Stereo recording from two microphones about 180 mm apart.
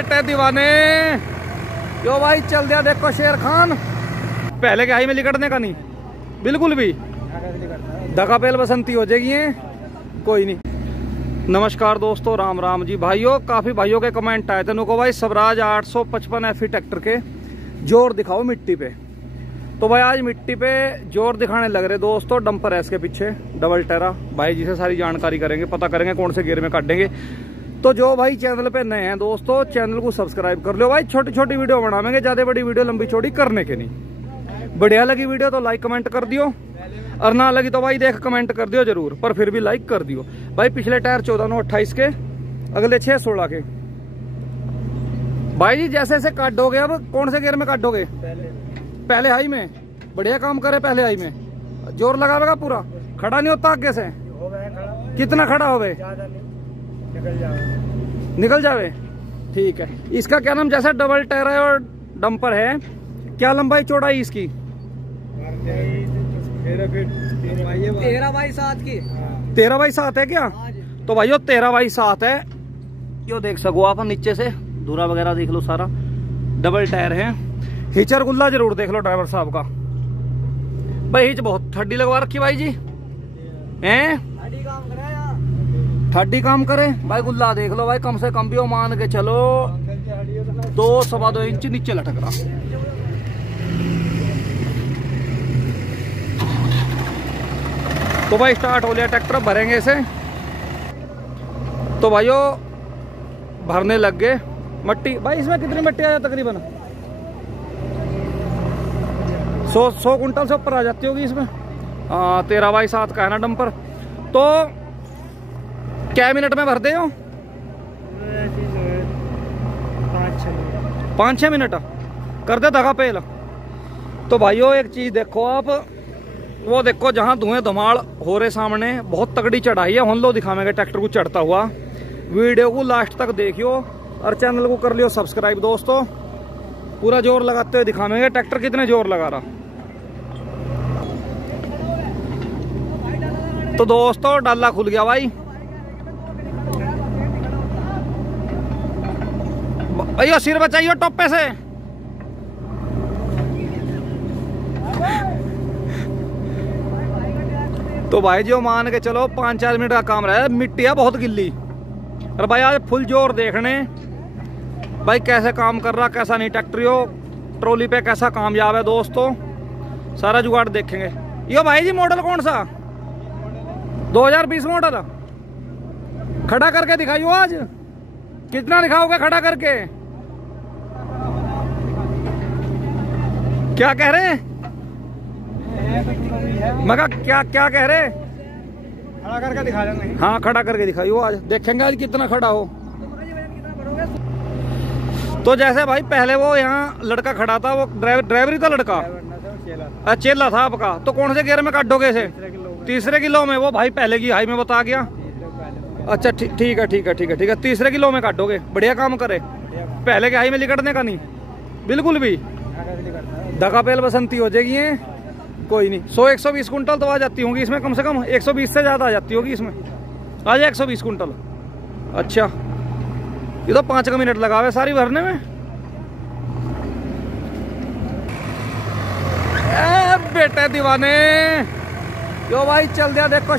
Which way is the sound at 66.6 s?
60° left (ahead or behind).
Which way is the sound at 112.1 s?
5° right (ahead or behind).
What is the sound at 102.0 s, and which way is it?
Speech, 5° left (ahead or behind).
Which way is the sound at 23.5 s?
15° left (ahead or behind).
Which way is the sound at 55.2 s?
15° left (ahead or behind).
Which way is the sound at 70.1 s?
15° left (ahead or behind).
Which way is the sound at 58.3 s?
15° left (ahead or behind).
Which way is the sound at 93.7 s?
50° right (ahead or behind).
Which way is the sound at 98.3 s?
5° left (ahead or behind).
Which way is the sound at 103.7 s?
5° right (ahead or behind).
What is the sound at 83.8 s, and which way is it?
Speech, centre (ahead or behind).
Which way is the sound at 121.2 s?
5° right (ahead or behind).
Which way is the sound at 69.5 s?
15° left (ahead or behind).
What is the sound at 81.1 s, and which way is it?
Speech, 10° left (ahead or behind).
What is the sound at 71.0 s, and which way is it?
Speech, centre (ahead or behind).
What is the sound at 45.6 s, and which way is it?
Speech, 5° left (ahead or behind).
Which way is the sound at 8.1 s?
10° left (ahead or behind).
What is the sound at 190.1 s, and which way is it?
Speech, 10° left (ahead or behind).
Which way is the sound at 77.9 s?
15° left (ahead or behind).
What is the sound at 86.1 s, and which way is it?
Speech, 15° left (ahead or behind).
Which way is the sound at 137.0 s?
35° left (ahead or behind).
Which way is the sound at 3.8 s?
15° right (ahead or behind).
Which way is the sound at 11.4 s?
5° left (ahead or behind).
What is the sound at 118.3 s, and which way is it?
Speech, 65° right (ahead or behind).